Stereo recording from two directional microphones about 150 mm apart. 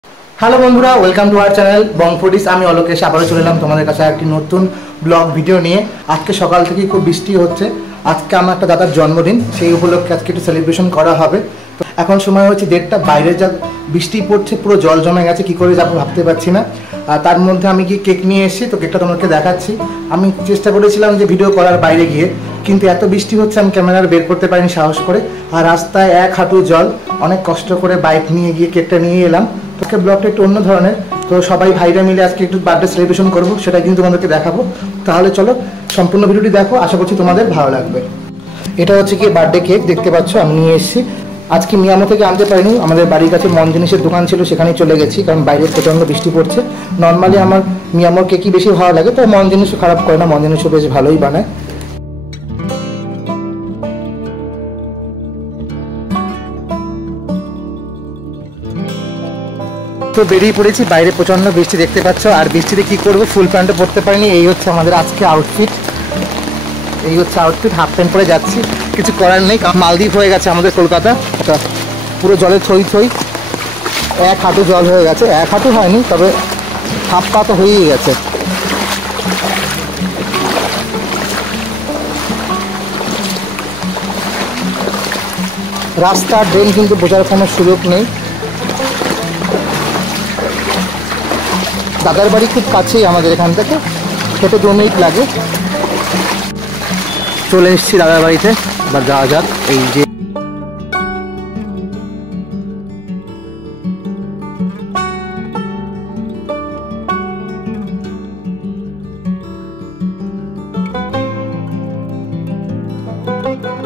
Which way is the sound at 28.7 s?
5° right (ahead or behind).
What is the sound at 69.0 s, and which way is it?
Speech, centre (ahead or behind).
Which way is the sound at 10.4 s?
Centre (ahead or behind).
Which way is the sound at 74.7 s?
20° right (ahead or behind).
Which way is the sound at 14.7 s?
Centre (ahead or behind).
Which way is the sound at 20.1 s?
Centre (ahead or behind).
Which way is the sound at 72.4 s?
15° right (ahead or behind).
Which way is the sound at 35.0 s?
5° right (ahead or behind).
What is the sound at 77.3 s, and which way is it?
Speech, 20° right (ahead or behind).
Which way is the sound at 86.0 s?
15° right (ahead or behind).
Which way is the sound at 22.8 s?
Centre (ahead or behind).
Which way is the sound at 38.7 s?
Centre (ahead or behind).